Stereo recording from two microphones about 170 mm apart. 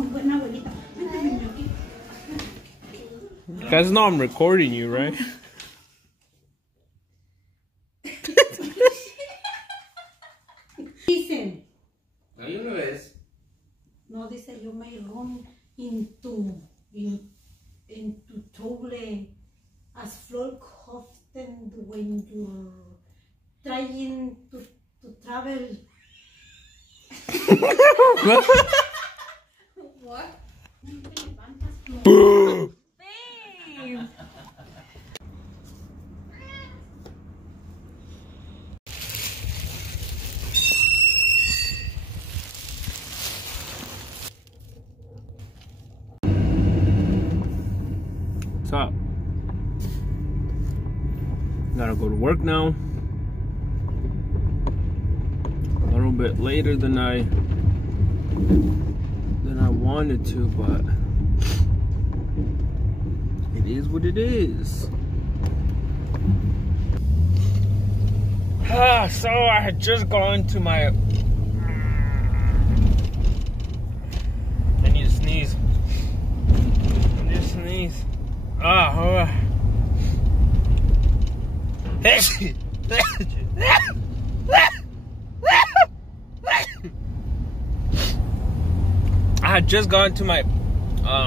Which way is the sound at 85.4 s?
5° left (ahead or behind).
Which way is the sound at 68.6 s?
10° left (ahead or behind).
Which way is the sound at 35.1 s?
20° left (ahead or behind).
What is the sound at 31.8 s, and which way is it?
Throat clearing, 30° left (ahead or behind).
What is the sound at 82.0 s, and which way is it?
Speech, 10° left (ahead or behind).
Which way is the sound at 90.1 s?
20° left (ahead or behind).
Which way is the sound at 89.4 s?
10° left (ahead or behind).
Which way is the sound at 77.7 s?
15° left (ahead or behind).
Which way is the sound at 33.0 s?
Centre (ahead or behind).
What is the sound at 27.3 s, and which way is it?
Laughter, 15° left (ahead or behind).